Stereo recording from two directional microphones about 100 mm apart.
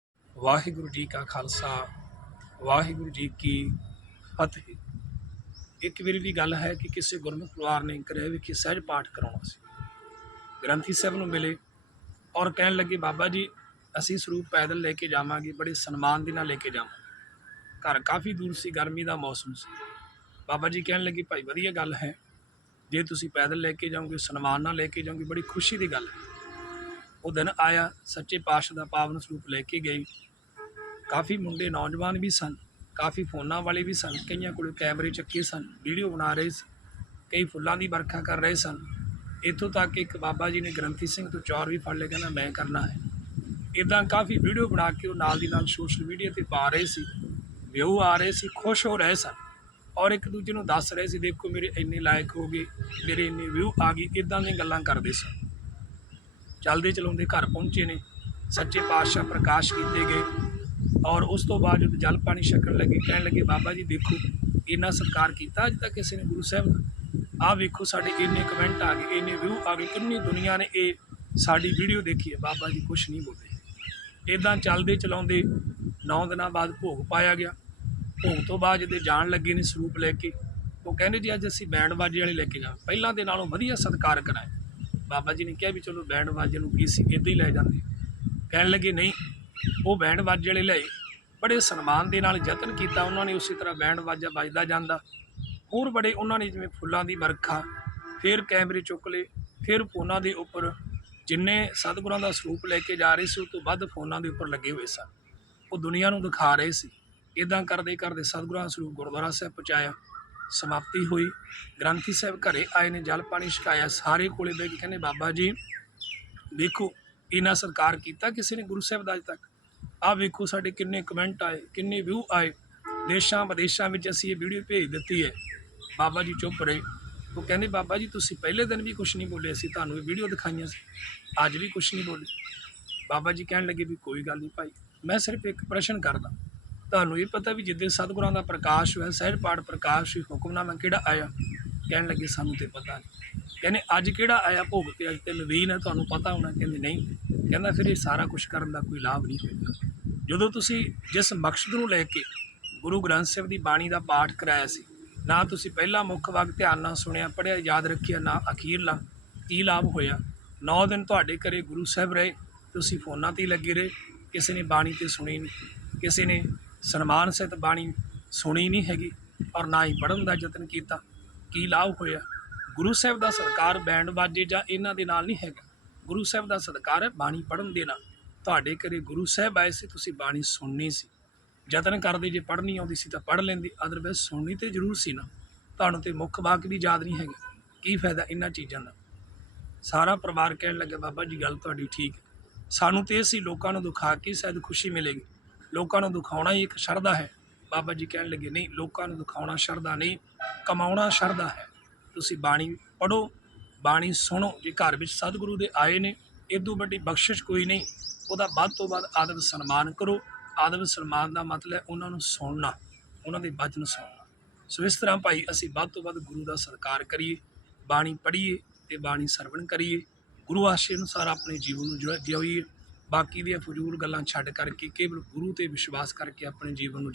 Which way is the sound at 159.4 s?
55° left (ahead or behind).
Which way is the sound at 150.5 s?
60° left (ahead or behind).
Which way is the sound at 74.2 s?
55° left (ahead or behind).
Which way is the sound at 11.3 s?
60° left (ahead or behind).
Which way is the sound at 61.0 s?
55° left (ahead or behind).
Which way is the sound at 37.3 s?
60° left (ahead or behind).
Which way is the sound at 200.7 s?
60° left (ahead or behind).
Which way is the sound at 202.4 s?
60° left (ahead or behind).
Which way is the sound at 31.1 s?
60° left (ahead or behind).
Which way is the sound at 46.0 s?
55° left (ahead or behind).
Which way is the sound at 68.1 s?
55° left (ahead or behind).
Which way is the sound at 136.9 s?
50° left (ahead or behind).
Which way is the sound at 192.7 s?
70° left (ahead or behind).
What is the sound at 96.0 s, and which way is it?
Speech, 60° left (ahead or behind).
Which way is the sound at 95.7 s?
40° left (ahead or behind).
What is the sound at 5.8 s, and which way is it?
A man's voice, 60° left (ahead or behind).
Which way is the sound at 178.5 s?
55° left (ahead or behind).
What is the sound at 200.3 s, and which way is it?
Fowl, 35° left (ahead or behind).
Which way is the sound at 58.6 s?
40° left (ahead or behind).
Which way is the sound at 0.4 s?
55° left (ahead or behind).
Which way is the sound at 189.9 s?
55° left (ahead or behind).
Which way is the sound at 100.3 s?
45° left (ahead or behind).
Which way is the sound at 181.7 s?
55° left (ahead or behind).